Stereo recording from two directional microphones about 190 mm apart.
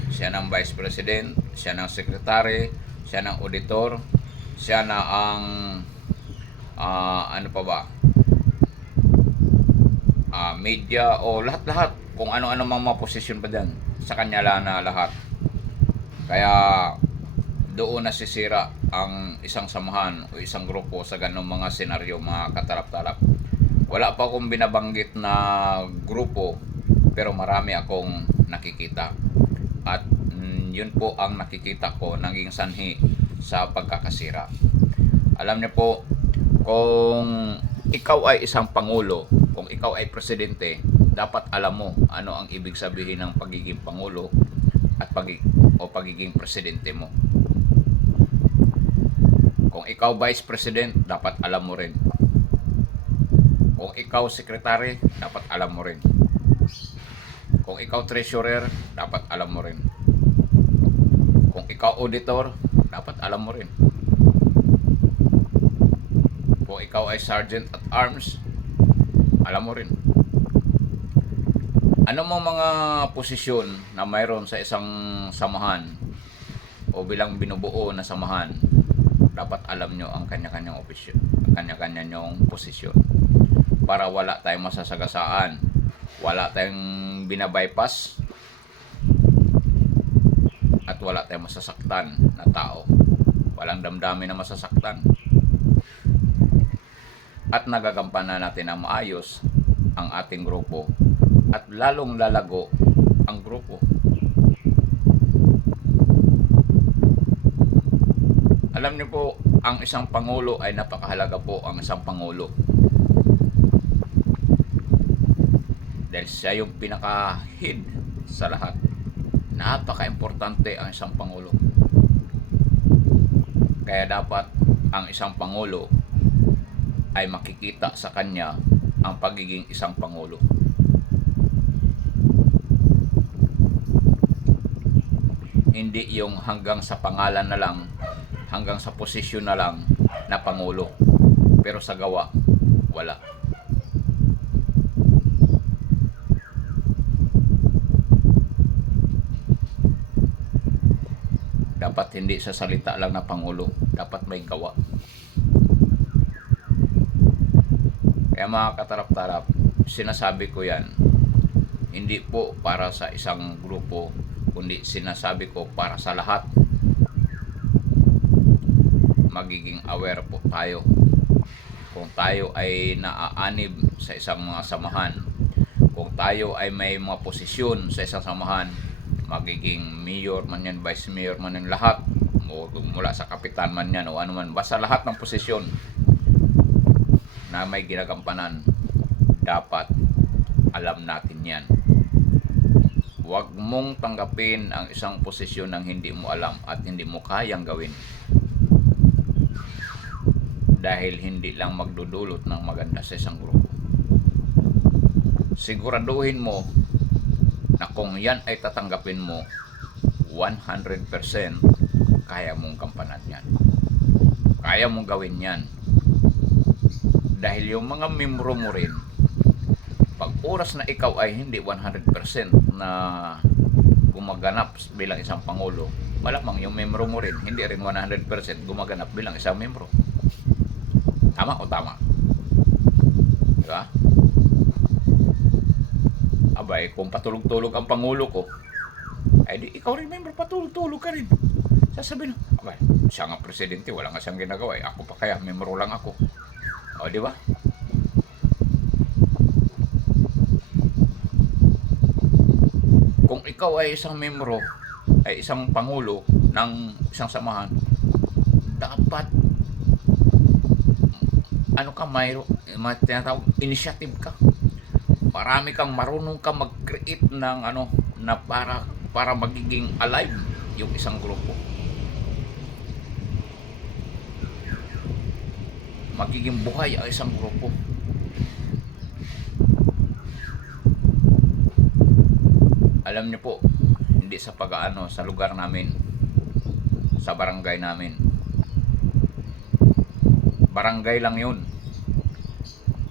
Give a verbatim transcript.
siya ng Vice President, siya ng Secretary, siya ng Auditor, siya na ang uh, ano pa ba uh, media o lahat-lahat kung ano-ano mga posisyon pa dyan sa kanya lang na lahat. Kaya doon nasisira ang isang samahan o isang grupo sa ganong mga senaryo, mga katarap-tarap. Wala pa akong binabanggit na grupo, pero marami akong nakikita. At mm, yun po ang nakikita ko naging sanhi sa pagkakasira. Alam niyo po, kung ikaw ay isang pangulo, kung ikaw ay presidente, dapat alam mo ano ang ibig sabihin ng pagiging pangulo at pagig o pagiging presidente mo. Kung ikaw vice president, dapat alam mo rin. Kung ikaw secretary, dapat alam mo rin. Kung ikaw treasurer, dapat alam mo rin. Kung ikaw auditor, dapat alam mo rin. Kung ikaw ay sergeant at arms, alam mo rin. Ano mga mga posisyon na mayroon sa isang samahan o bilang binubuo na samahan, dapat alam nyo ang kanya-kanyang opisyon, kanya-kanyang posisyon. Para wala tayong masasagasaan, wala tayong binabypass, at wala tayong masasaktan na tao. Walang damdamin na masasaktan. At nagagampanan natin na maayos ang ating grupo at lalong lalago ang grupo. Alam niyo po, ang isang pangulo ay napakahalaga po ang isang pangulo. Dahil siya yung pinaka-head sa lahat. Napaka-importante ang isang pangulo. Kaya dapat ang isang pangulo ay makikita sa kanya ang pagiging isang pangulo. Hindi yung hanggang sa pangalan na lang, hanggang sa posisyon na lang na pangulo. Pero sa gawa, wala. Dapat hindi sa salita lang na pangulo, dapat may gawa. Kaya mga katarap-tarap, sinasabi ko yan, hindi po para sa isang grupo, kundi sinasabi ko para sa lahat. Magiging aware po tayo. Kung tayo ay naaanib sa isang mga samahan, kung tayo ay may mga posisyon sa isang samahan, magiging mayor man yan, vice mayor man yan, lahat, mula sa kapitan man yan o ano man, basta lahat ng posisyon na may ginagampanan, dapat alam natin yan. Huwag mong tanggapin ang isang posisyon ng hindi mo alam at hindi mo kayang gawin, dahil hindi lang magdudulot ng maganda sa isang grupo. Siguraduhin mo na kung yan ay tatanggapin mo, one hundred percent kaya mong kampanan yan. Kaya mong gawin yan. Dahil yung mga membro mo rin, pag oras na ikaw ay hindi one hundred percent na gumaganap bilang isang pangulo, malamang yung membro mo rin, hindi rin one hundred percent gumaganap bilang isang membro. Tama o tama? Diba? Abay, kung patulog-tulog ang pangulo ko, ay di, ikaw rin member, patulog-tulog ka rin. Sasabihin, abay, siya nga presidente, wala nga siyang ginagawa, eh, ako pa kaya, membro lang ako. O, di ba? Kung ikaw ay isang membro, ay isang pangulo ng isang samahan, dapat ano ka, mayro, may tinatawag, initiative ka. Marami kang marunong ka mag-create ng ano na para para magiging alive yung isang grupo. Magiging buhay ang isang grupo. Alam niyo po, hindi sa pag-aano sa lugar namin, sa barangay namin. Barangay lang yun.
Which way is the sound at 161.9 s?
15° left (ahead or behind).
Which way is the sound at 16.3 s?
10° left (ahead or behind).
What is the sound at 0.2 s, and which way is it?
Speech, 10° left (ahead or behind).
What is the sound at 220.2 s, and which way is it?
Speech, 15° left (ahead or behind).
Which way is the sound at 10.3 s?
10° left (ahead or behind).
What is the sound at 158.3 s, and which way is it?
Speech, 15° left (ahead or behind).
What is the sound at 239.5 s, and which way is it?
A man's voice, 15° left (ahead or behind).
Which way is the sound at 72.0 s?
15° left (ahead or behind).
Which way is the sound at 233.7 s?
15° left (ahead or behind).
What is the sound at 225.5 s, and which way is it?
Vehicle, 15° left (ahead or behind).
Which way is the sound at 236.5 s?
15° left (ahead or behind).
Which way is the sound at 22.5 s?
10° left (ahead or behind).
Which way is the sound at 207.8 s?
15° left (ahead or behind).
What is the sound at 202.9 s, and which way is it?
Speech, 10° left (ahead or behind).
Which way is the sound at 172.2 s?
10° left (ahead or behind).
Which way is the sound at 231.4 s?
15° left (ahead or behind).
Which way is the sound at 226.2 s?
15° left (ahead or behind).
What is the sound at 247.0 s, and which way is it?
Speech, 15° left (ahead or behind).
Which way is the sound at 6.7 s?
10° left (ahead or behind).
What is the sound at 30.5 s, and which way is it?
Speech, 15° left (ahead or behind).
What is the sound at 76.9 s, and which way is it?
Speech, 15° left (ahead or behind).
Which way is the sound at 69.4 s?
15° left (ahead or behind).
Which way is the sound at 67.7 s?
10° left (ahead or behind).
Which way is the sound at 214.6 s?
10° left (ahead or behind).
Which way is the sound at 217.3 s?
15° left (ahead or behind).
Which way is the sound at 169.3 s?
15° left (ahead or behind).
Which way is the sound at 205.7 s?
10° left (ahead or behind).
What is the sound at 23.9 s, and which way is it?
Speech, 10° left (ahead or behind).